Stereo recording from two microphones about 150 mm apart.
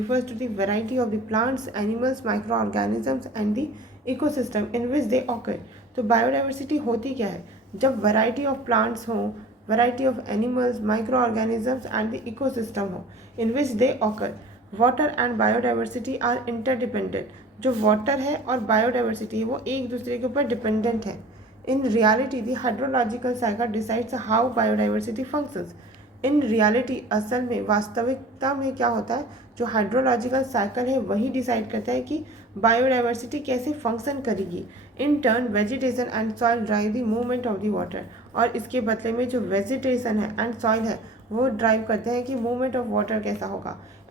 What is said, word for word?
refers to the variety of the plants, animals, microorganisms and the ecosystem in which they occur. तो biodiversity होती क्या है? जब variety of plants हों, variety of animals, micro organisms and the ecosystem हो इन विच दे occur. Water and biodiversity are interdependent. जो water है और बायोडाइवर्सिटी वो एक दूसरे के ऊपर डिपेंडेंट है. In reality the hydrological cycle decides how biodiversity functions. In reality असल में वास्तविकता में क्या होता है, जो हाइड्रोलॉजिकल साइकिल है वही डिसाइड करता है कि बायोडाइवर्सिटी कैसे फंक्शन करेगी. In turn vegetation and soil drive the movement of the water. और इसके बदले में जो वेजिटेशन है एंड सॉइल है वो ड्राइव करते हैं कि मूवमेंट ऑफ वाटर कैसा होगा.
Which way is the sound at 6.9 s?
15° right (ahead or behind).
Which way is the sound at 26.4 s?
30° right (ahead or behind).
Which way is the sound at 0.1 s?
20° right (ahead or behind).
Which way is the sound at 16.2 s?
30° right (ahead or behind).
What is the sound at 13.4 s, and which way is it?
A woman's voice, 20° right (ahead or behind).